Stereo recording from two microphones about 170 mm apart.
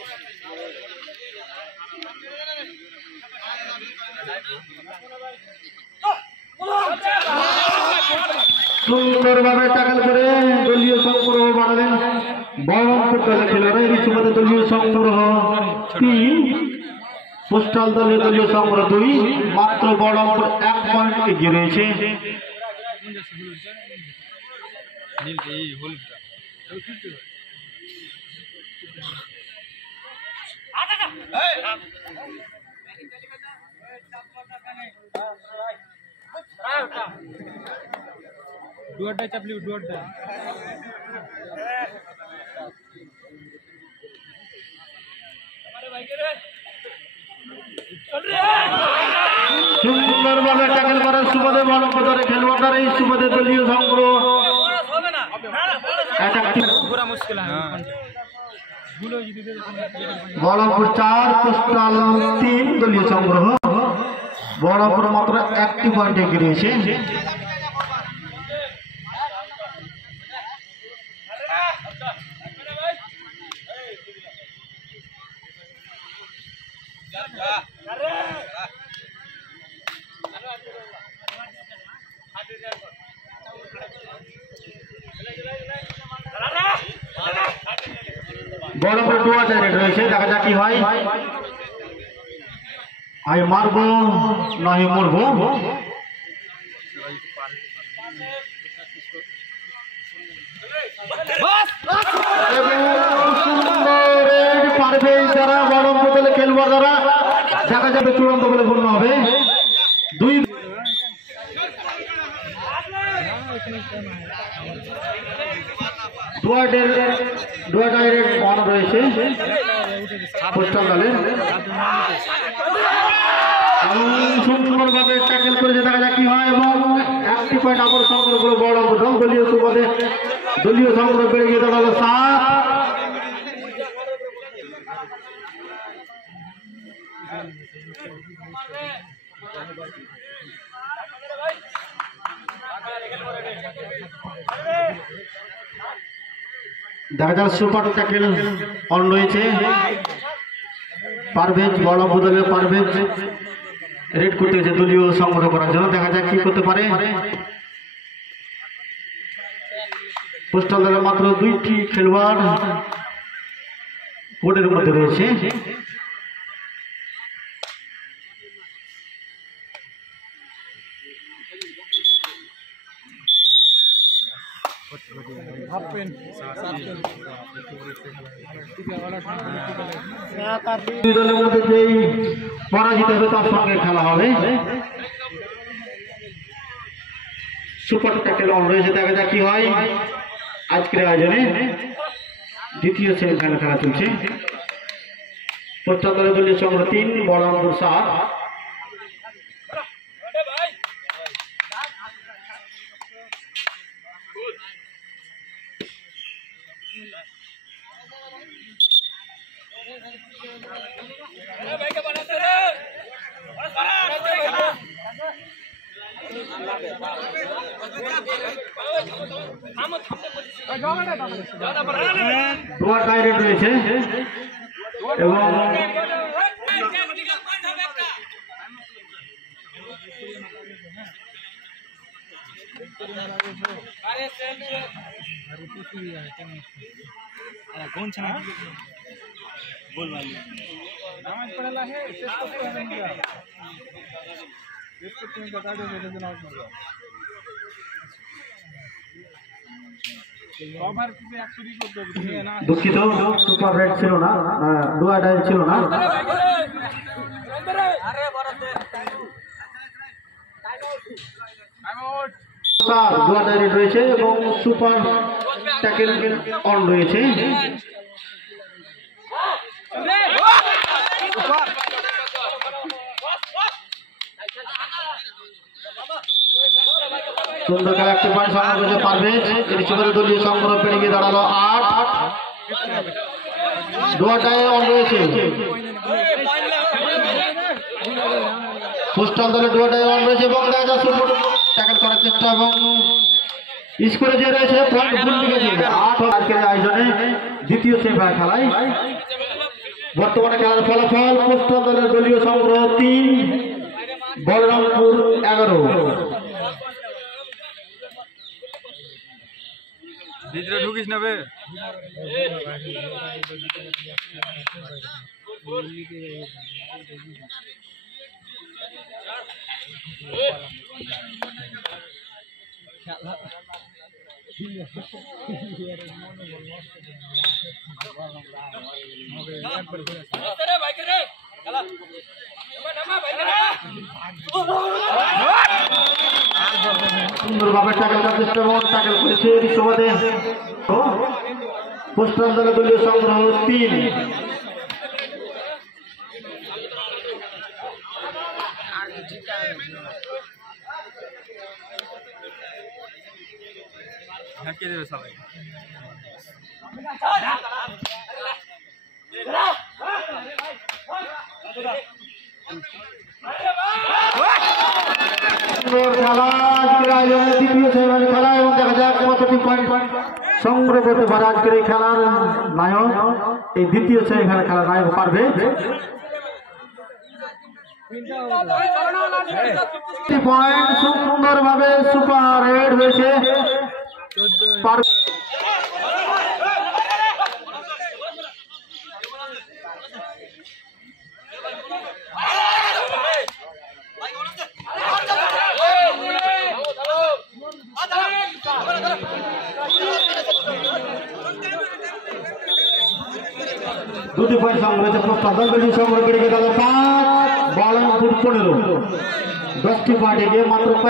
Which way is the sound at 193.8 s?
75° left (ahead or behind).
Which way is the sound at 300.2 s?
45° left (ahead or behind).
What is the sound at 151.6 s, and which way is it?
A man's voice, 20° left (ahead or behind).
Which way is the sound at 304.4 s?
40° left (ahead or behind).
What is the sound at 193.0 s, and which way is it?
A man's voice, 80° left.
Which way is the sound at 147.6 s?
25° left (ahead or behind).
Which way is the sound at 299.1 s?
90° left.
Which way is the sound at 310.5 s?
15° right (ahead or behind).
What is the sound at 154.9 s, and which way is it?
A man's voice, 45° left (ahead or behind).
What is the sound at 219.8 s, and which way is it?
A man's voice, 45° left (ahead or behind).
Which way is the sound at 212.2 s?
45° left (ahead or behind).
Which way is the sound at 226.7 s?
75° left (ahead or behind).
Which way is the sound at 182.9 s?
40° left (ahead or behind).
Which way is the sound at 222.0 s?
45° left (ahead or behind).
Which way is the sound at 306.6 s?
55° left (ahead or behind).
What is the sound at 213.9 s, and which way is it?
A man's voice, 60° left (ahead or behind).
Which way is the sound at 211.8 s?
55° left (ahead or behind).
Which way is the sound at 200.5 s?
90° left.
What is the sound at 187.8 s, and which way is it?
A man's voice, 70° left (ahead or behind).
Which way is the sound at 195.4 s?
65° left (ahead or behind).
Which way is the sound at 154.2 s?
30° left (ahead or behind).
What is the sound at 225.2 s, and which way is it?
A man's voice, 45° left (ahead or behind).